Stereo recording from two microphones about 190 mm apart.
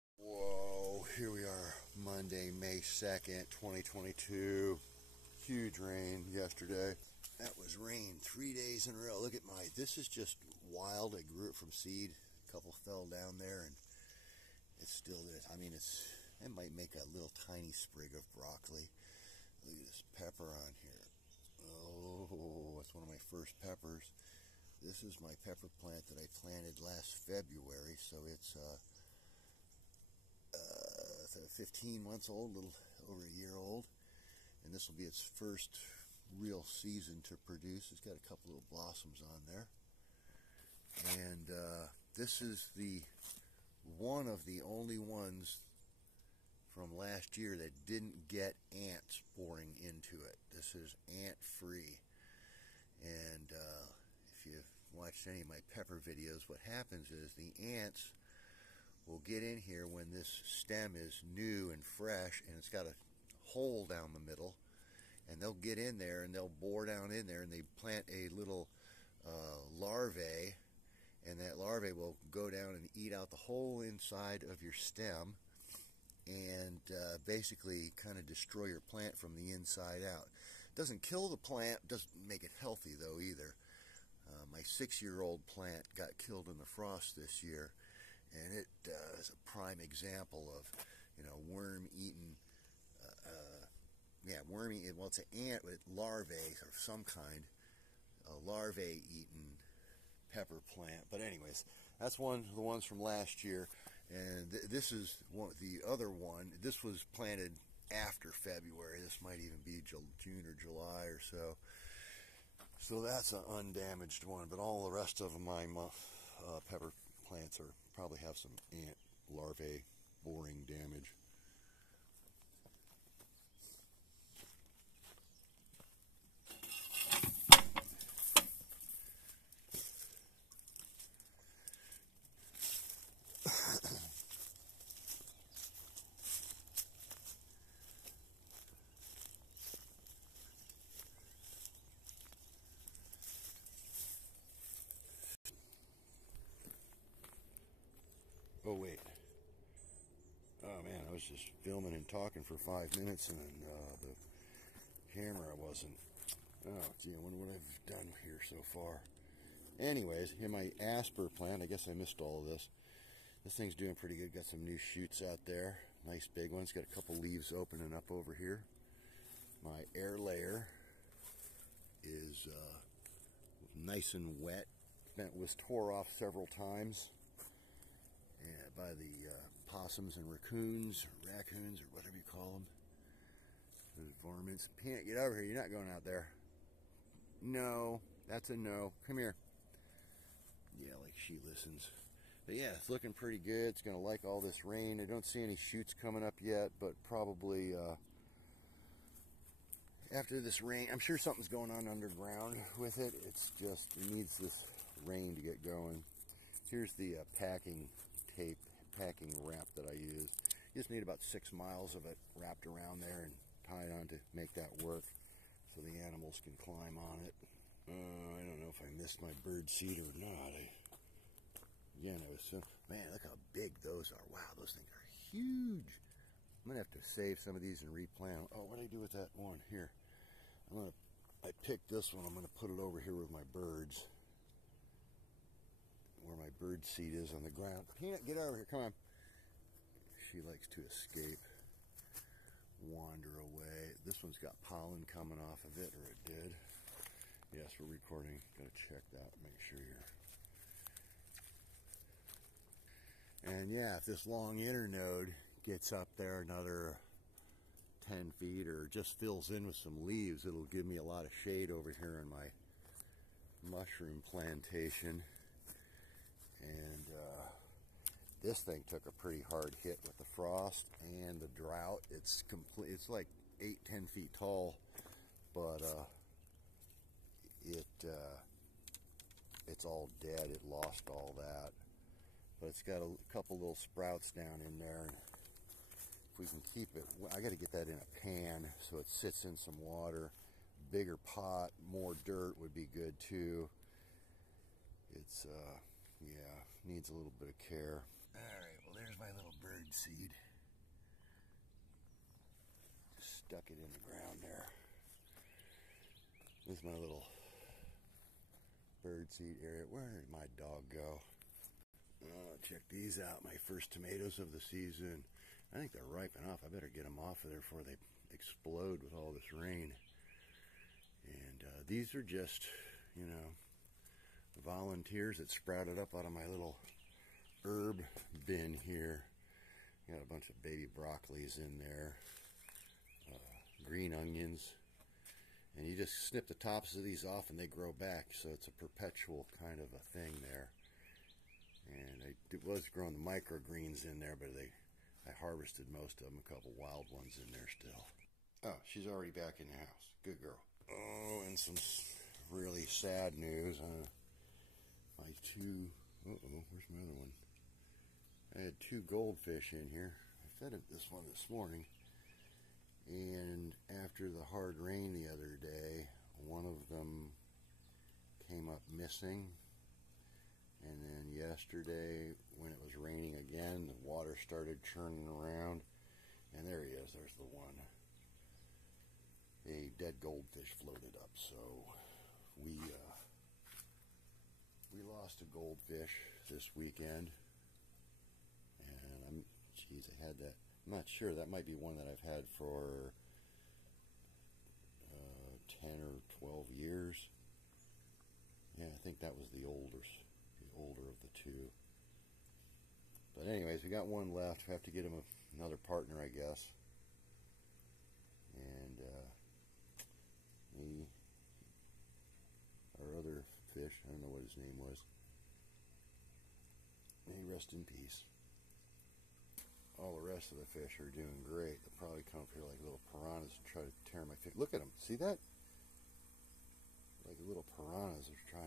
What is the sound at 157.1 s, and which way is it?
Speech, 20° left (ahead or behind).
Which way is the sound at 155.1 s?
10° left (ahead or behind).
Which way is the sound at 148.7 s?
5° right (ahead or behind).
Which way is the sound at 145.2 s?
10° left (ahead or behind).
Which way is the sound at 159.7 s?
25° left (ahead or behind).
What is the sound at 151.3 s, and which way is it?
A man's voice, centre (ahead or behind).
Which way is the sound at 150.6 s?
Centre (ahead or behind).